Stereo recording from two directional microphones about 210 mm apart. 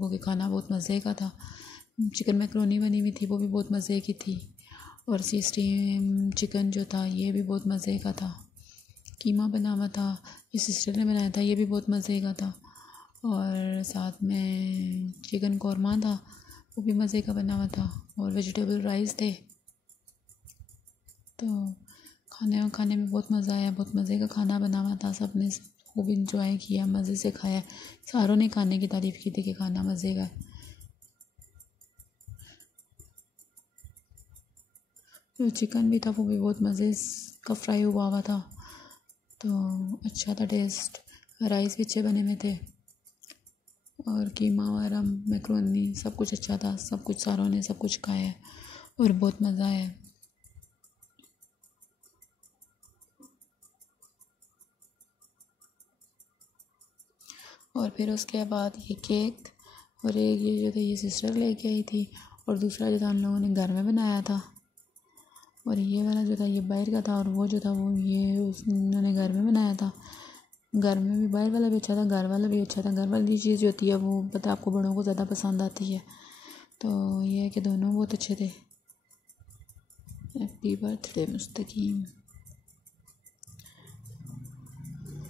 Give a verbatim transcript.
वो भी खाना बहुत मज़े का था। चिकन मैकरोनी बनी हुई थी, वो भी बहुत मज़े की थी। और सी स्टीम चिकन जो था ये भी बहुत मज़े का था। कीमा बना हुआ था, ये सिस्टर ने बनाया था, ये भी बहुत मज़े का था। और साथ में चिकन कौरमा था, वो भी मज़े का बना हुआ था। और वेजिटेबल राइस थे। तो खाने खाने में बहुत मज़ा आया, बहुत मज़े का खाना बना हुआ था। सब ने खूब इंजॉय किया, मज़े से खाया। सारों ने खाने की तारीफ़ की थी कि खाना मज़े का है। जो चिकन भी था वो भी बहुत मज़े का फ्राई हुआ हुआ था, तो अच्छा था टेस्ट। राइस भी अच्छे बने हुए थे और कीमा वगैरह मैकरोनी सब कुछ अच्छा था। सब कुछ सारों ने सब कुछ खाया और बहुत मज़ा आया। और फिर उसके बाद ये केक और एक ये जो थे ये सिस्टर लेके आई थी और दूसरा जो था हम लोगों ने घर में बनाया था। और ये वाला जो था ये बाहर का था और वो जो था वो ये उन्होंने घर में बनाया था। घर में भी बाहर वाला भी अच्छा था, घर वाला भी अच्छा था। घर वाली चीज़ जो होती है वो पता आपको बड़ों को ज़्यादा पसंद आती है। तो ये है कि दोनों बहुत अच्छे थे। हैप्पी बर्थडे मुस्तकीम।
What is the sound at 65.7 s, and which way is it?
Speech, 20° left (ahead or behind).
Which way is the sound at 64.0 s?
15° left (ahead or behind).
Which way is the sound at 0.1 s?
20° left (ahead or behind).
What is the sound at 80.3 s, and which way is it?
Speech, 20° left (ahead or behind).